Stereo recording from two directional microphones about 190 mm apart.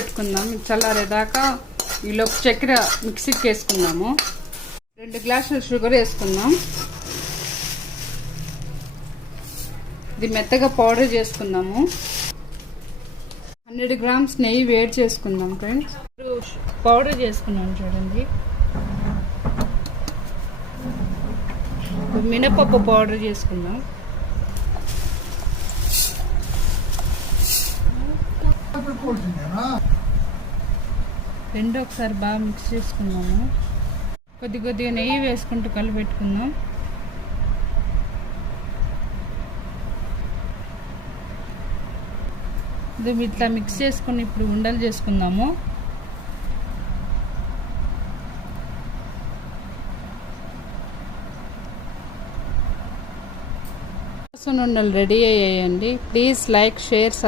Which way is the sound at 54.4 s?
25° left (ahead or behind).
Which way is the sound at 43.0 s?
45° right (ahead or behind).